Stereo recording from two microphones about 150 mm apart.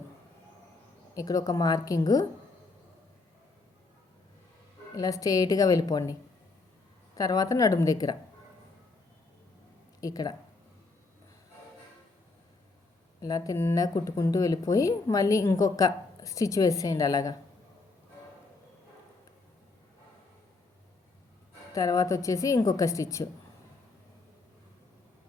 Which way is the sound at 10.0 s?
25° left (ahead or behind).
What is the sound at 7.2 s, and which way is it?
A woman's voice, 25° left (ahead or behind).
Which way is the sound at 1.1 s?
25° left (ahead or behind).